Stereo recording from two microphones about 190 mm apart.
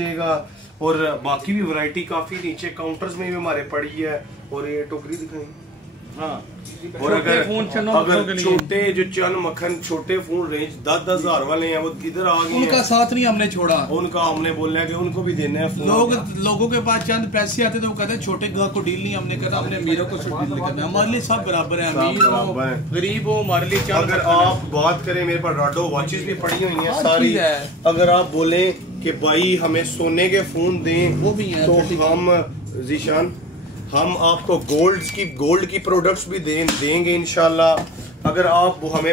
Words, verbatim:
और बाकी भी वैरायटी काफी नीचे काउंटर्स में भी हमारे पड़ी है। और ये टोकरी दिखाई, हाँ। और अगर अगर छोटे जो चन मक्खन छोटे फोन रेंज दस दस हजार वाले हैं वो इधर आ गए, उनका साथ नहीं हमने छोड़ा, उनका हमने बोलना है कि उनको भी देना है। लोग लोगों के पास चंद पैसे आते तो वो कहते हैं छोटे ग्राहक को डील नहीं हमने करना, हमने अमीरों को डील करना। हमारे लिए सब बराबर है, अमीर हो गरीब हो, हमारे लिए। अगर आप बात करें, मेरे पास राडो वॉचेस भी पड़ी हुई है सारी। अगर आप बोले कि भाई हमें सोने के फोन दें वो भी है, तो हम जीशान हम आपको गोल्ड की गोल्ड की प्रोडक्ट्स भी दे, देंगे इंशाल्लाह। अगर आप हमें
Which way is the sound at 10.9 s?
20° left (ahead or behind).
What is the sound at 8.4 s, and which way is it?
A man's voice, 30° left (ahead or behind).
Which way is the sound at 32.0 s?
60° left (ahead or behind).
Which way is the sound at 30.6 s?
60° left (ahead or behind).